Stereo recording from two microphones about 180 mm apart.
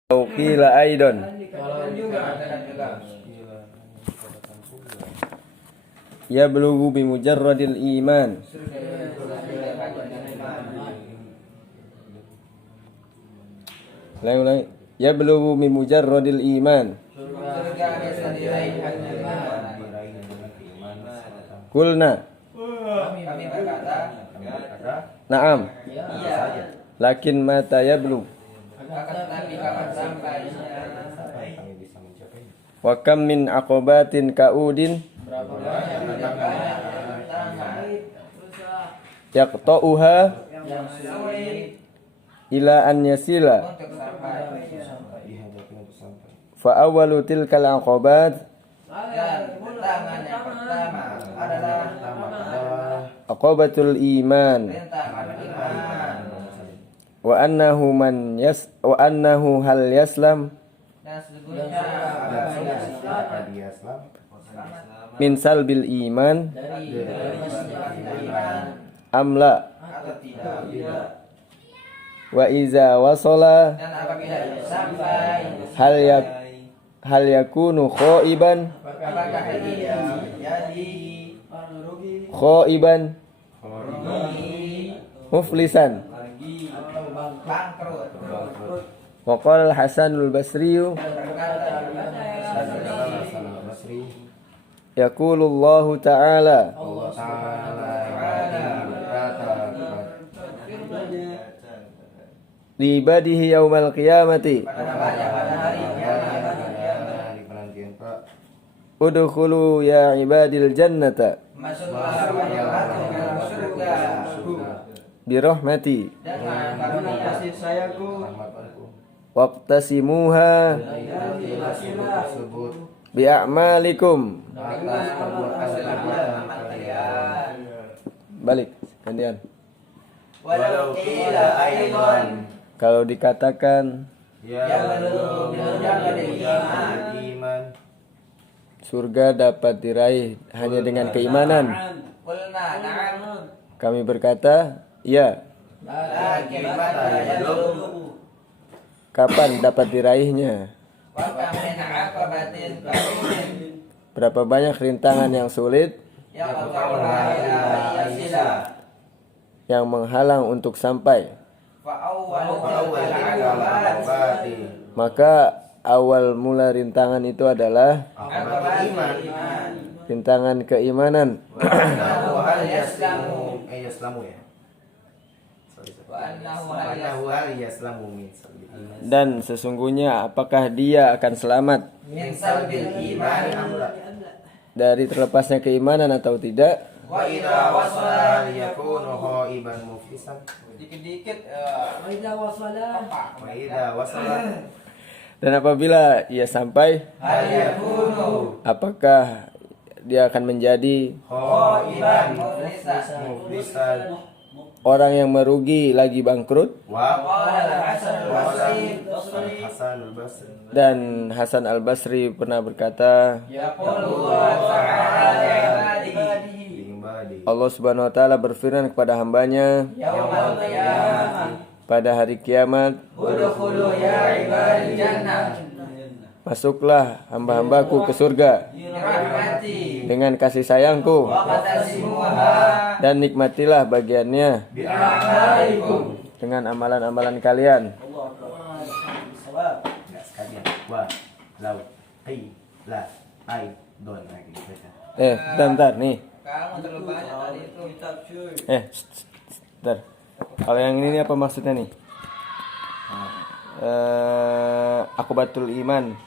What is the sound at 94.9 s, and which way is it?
Speech, 20° left (ahead or behind).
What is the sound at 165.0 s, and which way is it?
Speech, 15° left (ahead or behind).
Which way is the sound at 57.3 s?
15° left (ahead or behind).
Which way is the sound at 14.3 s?
20° left (ahead or behind).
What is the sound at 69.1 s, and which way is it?
Speech, 15° left (ahead or behind).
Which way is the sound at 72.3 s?
20° left (ahead or behind).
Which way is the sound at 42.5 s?
15° left (ahead or behind).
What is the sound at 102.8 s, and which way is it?
Speech, 20° left (ahead or behind).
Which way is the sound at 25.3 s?
15° left (ahead or behind).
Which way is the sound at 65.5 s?
10° left (ahead or behind).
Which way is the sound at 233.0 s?
15° left (ahead or behind).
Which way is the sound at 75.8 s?
20° left (ahead or behind).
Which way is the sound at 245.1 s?
20° left (ahead or behind).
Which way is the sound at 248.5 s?
10° left (ahead or behind).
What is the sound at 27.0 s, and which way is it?
Speech, 15° left (ahead or behind).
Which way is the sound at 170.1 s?
20° left (ahead or behind).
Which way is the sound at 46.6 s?
15° left (ahead or behind).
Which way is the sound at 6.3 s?
20° left (ahead or behind).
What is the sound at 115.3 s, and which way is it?
Speech, 20° left (ahead or behind).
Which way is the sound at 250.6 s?
10° left (ahead or behind).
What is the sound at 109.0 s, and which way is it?
Speech, 20° left (ahead or behind).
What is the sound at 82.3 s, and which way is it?
Speech, 20° left (ahead or behind).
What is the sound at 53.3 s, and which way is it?
Speech, 15° left (ahead or behind).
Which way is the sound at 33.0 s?
10° left (ahead or behind).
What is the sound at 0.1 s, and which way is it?
Speech, 15° left (ahead or behind).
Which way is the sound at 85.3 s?
15° left (ahead or behind).